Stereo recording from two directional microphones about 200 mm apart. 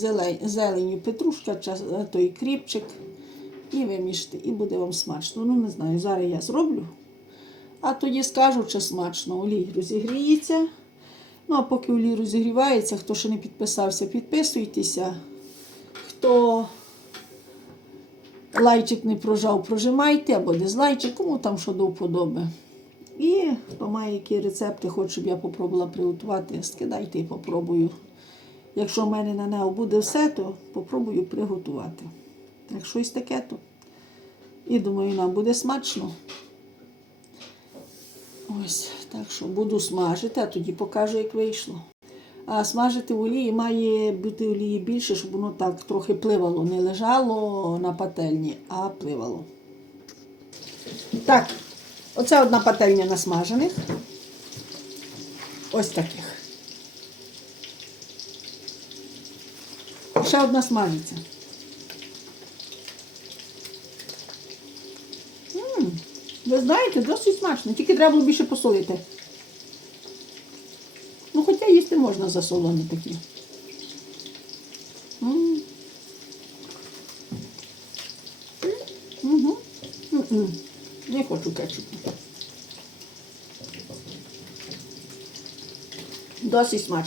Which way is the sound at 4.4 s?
15° left (ahead or behind).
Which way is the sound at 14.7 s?
Centre (ahead or behind).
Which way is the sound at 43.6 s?
15° left (ahead or behind).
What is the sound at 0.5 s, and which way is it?
Speech, 20° left (ahead or behind).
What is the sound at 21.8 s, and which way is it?
A woman's voice, 20° left (ahead or behind).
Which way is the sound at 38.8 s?
20° left (ahead or behind).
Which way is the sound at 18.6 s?
15° left (ahead or behind).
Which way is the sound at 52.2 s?
25° left (ahead or behind).